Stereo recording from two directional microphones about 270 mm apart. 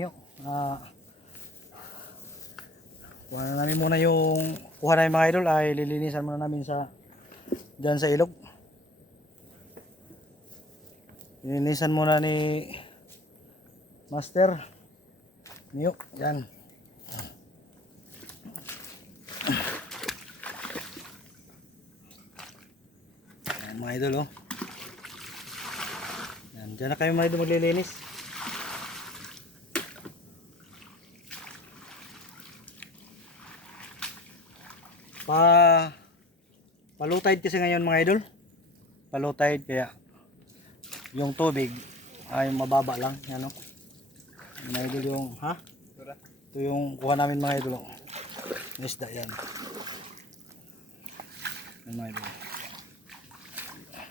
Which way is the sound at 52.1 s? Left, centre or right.
Right.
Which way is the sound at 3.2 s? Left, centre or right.
Left.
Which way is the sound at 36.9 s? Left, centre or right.
Left.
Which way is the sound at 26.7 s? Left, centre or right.
Left.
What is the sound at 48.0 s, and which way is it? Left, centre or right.
Water, right.